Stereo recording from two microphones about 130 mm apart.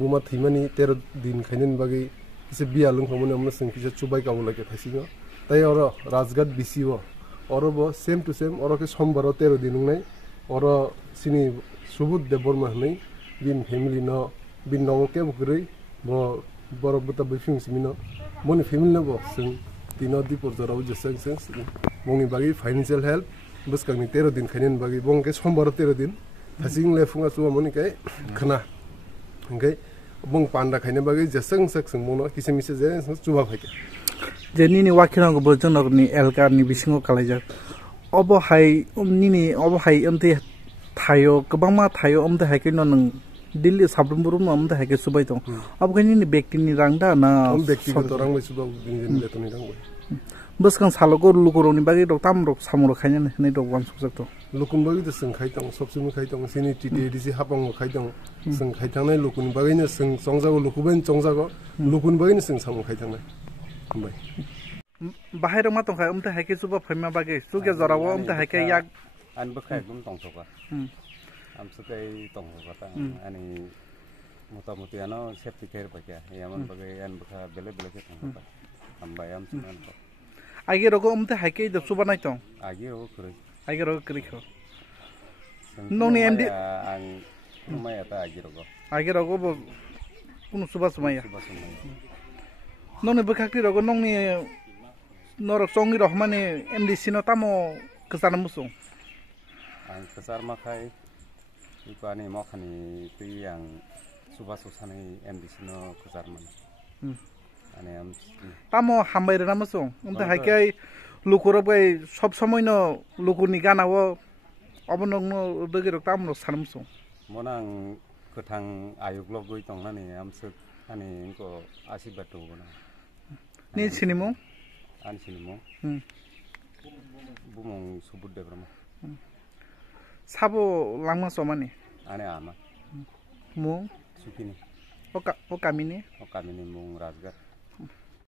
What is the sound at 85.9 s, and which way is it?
A man's voice, 25° right (ahead or behind).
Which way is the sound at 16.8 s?
15° right (ahead or behind).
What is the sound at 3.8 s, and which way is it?
Speech, 35° right (ahead or behind).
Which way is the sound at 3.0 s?
30° right (ahead or behind).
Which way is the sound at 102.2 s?
25° right (ahead or behind).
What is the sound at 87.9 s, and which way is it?
Speech, 35° right (ahead or behind).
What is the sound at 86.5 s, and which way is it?
Speech, 45° right (ahead or behind).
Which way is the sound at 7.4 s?
25° right (ahead or behind).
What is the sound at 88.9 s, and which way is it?
A man's voice, 20° right (ahead or behind).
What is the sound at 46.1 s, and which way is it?
Speech, 20° right (ahead or behind).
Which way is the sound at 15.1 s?
35° right (ahead or behind).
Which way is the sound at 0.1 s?
25° right (ahead or behind).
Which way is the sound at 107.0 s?
20° right (ahead or behind).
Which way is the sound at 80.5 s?
20° right (ahead or behind).